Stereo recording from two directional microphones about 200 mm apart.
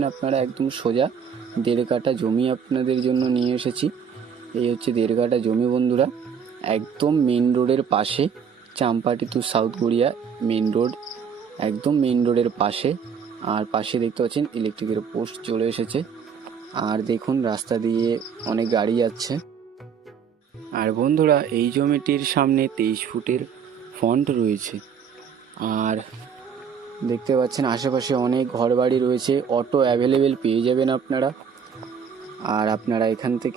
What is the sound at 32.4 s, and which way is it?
Speech, 20° right (ahead or behind).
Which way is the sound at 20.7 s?
45° right (ahead or behind).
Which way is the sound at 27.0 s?
20° right (ahead or behind).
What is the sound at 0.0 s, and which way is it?
Speech, 30° right (ahead or behind).